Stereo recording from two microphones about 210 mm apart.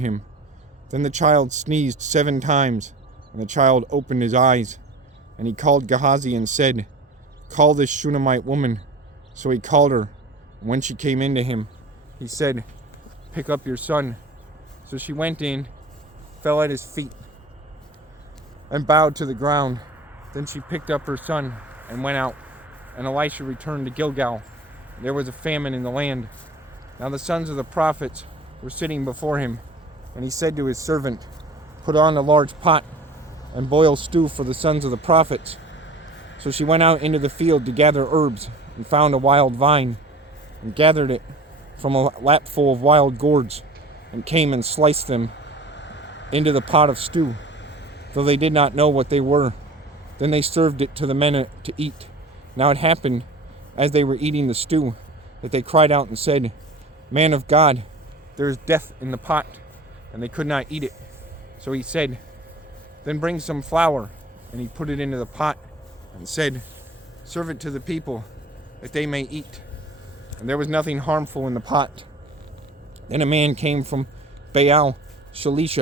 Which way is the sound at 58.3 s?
15° right (ahead or behind).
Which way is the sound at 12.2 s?
15° right (ahead or behind).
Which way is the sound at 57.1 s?
30° right (ahead or behind).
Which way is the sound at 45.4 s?
55° left (ahead or behind).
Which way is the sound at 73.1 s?
30° right (ahead or behind).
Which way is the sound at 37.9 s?
30° right (ahead or behind).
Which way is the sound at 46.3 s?
25° right (ahead or behind).